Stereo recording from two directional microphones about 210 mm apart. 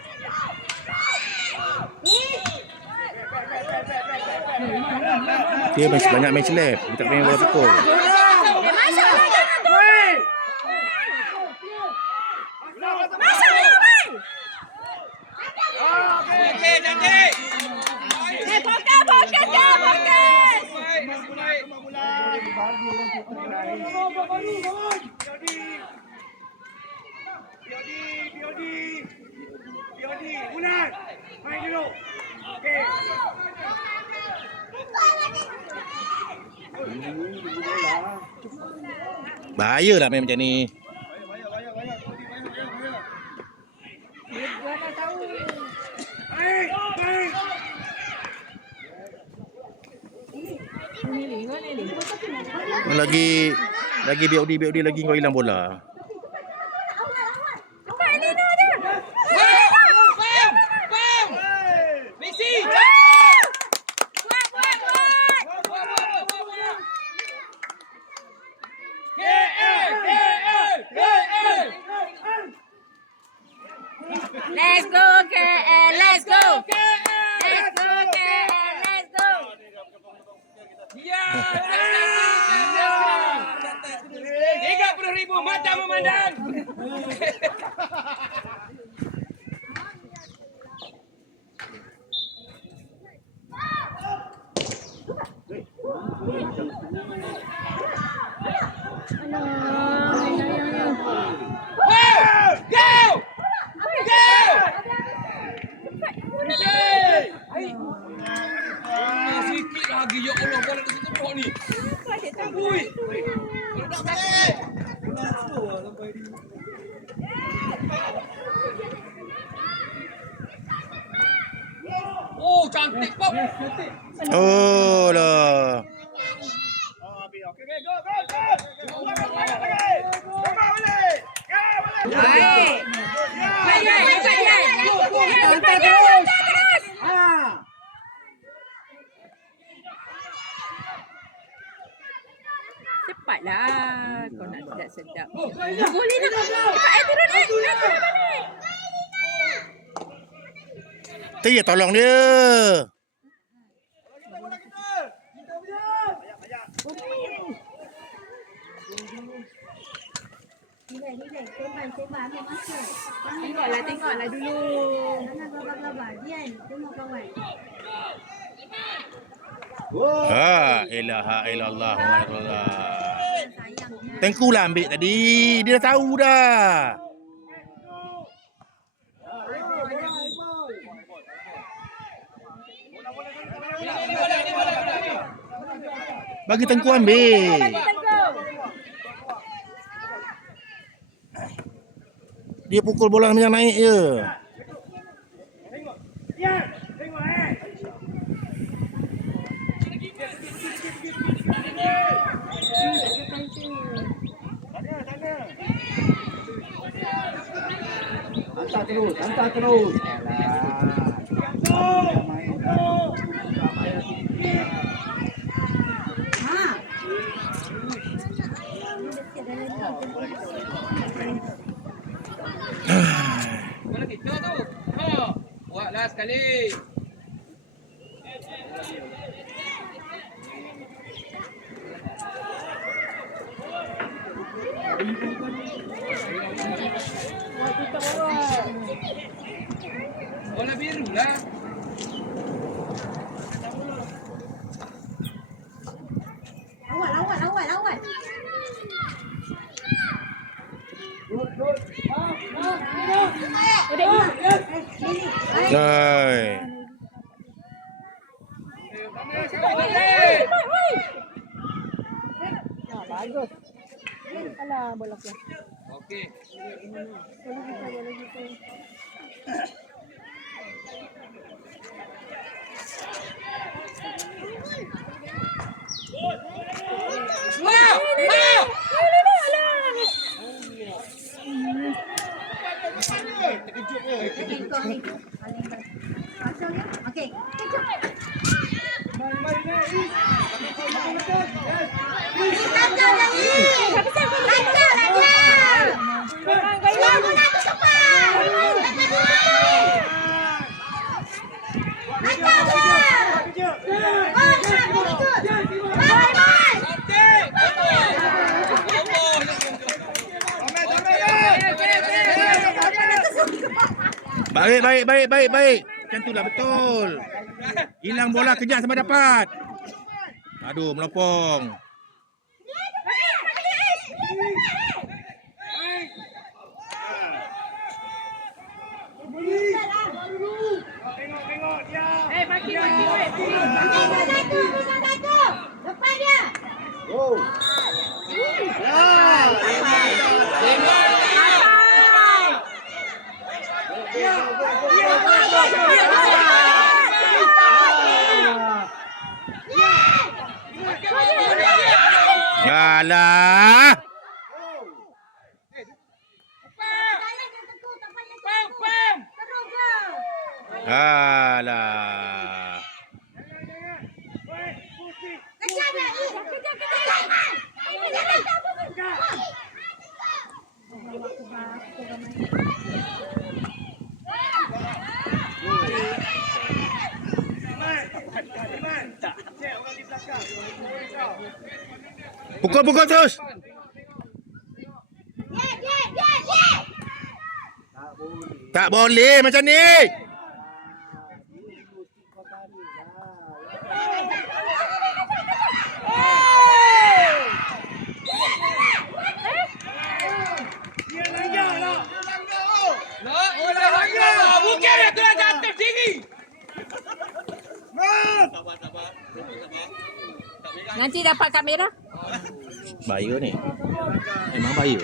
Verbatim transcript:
Dia masih banyak main celep. Dia tak main bola pikul. Bahaya lah main macam ni. Lagi lagi B O D B O D lagi kau hilang bola. Let's go K L, let's go. Let's go K L, let's go. Ya. tiga puluh ribu mata memandang. Lagi ya Allah bola di situ pok ni. Ui. Kalau tak balik. Bola tu sampai di. Oh, cantik pop. Oh lah. Okey okey go go go. Balik balik. Kembali balik. Ya balik. Baik. Baik baik baik. Terus. Ah. Cepatlah, kau nak sedap-sedap. Boleh nak cepat eh turun eh. Balik. Dia tolong dia. Bola kita. Kita punya. Banyak-banyak. Nilai nilai tembak tembak ambil masa. Tengoklah tengoklah dulu. Jangan gabar-gabar. Dian, tengok kawan. Ha ilaha illallah Muhammadur. Tengku lah ambil tadi. Dia dah tahu dah. Bagi Tengku ambil. Dia pukul bola macam naik je. Hantar terus, hantar terus. Bola kita tu. Ha, buatlah sekali. Bola biru lah. Awal, awal, awal, awal. Good, good. Ah, ah, udah. Hai. Ah, bagus. Alah, bolaknya. Okey. Boleh kita, boleh kita. Wow! Wow! Terkejut ke? Terkejut ni. Pasal dia? Okey. Terkejut. Mari, mari, mari. Kacau lagi. Kacau lagi. Jangan gaya. Nak cepat. Kacau dia. Oh, terkejut. Bye-bye. Baik, baik, baik, baik, baik. Macam itulah betul. Hilang bola, kejar sampai dapat. Aduh, melopong. Tengok, tengok dia. Eh, maki, maki, maki. Bisa satu, bisa satu. Depan dia. Oh. Ya. Tengok. Ya. Alah. Alah. Kejar dia. Kejar, kejar. Pukul, pukul terus. Tak boleh macam ni. Nanti dapat kamera. Bahaya ni. Memang bahaya.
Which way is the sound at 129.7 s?
45° right (ahead or behind).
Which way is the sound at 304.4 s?
55° right (ahead or behind).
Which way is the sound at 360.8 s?
55° right (ahead or behind).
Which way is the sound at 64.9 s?
50° right (ahead or behind).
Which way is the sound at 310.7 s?
45° left (ahead or behind).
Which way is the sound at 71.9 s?
45° right (ahead or behind).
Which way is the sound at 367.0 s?
45° right (ahead or behind).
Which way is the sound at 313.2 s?
40° right (ahead or behind).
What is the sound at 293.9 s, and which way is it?
Children playing, 50° right (ahead or behind).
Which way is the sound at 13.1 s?
50° right (ahead or behind).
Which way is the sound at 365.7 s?
45° right (ahead or behind).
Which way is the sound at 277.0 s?
40° left (ahead or behind).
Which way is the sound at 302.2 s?
50° right (ahead or behind).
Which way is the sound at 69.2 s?
40° left (ahead or behind).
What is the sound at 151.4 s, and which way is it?
Speech, 40° right (ahead or behind).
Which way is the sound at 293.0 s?
50° right (ahead or behind).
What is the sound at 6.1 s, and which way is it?
Chatter, 45° right (ahead or behind).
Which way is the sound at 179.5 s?
50° right (ahead or behind).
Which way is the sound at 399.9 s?
45° left (ahead or behind).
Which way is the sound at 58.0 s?
45° right (ahead or behind).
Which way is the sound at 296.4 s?
45° right (ahead or behind).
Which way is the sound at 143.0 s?
55° right (ahead or behind).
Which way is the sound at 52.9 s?
55° right (ahead or behind).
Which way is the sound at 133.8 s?
50° right (ahead or behind).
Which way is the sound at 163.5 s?
45° right (ahead or behind).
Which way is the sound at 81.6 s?
50° right (ahead or behind).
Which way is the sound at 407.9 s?
50° left (ahead or behind).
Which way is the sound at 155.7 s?
50° right (ahead or behind).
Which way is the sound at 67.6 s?
45° right (ahead or behind).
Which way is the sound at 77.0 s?
50° right (ahead or behind).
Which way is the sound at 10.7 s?
50° right (ahead or behind).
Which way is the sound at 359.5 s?
45° right (ahead or behind).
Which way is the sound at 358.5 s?
45° left (ahead or behind).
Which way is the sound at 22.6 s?
40° right (ahead or behind).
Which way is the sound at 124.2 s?
40° right (ahead or behind).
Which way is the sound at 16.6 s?
55° left (ahead or behind).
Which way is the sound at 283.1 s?
35° left (ahead or behind).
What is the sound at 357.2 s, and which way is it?
Chatter, 45° right (ahead or behind).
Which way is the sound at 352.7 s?
55° right (ahead or behind).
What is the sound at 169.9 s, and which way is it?
Speech, 50° right (ahead or behind).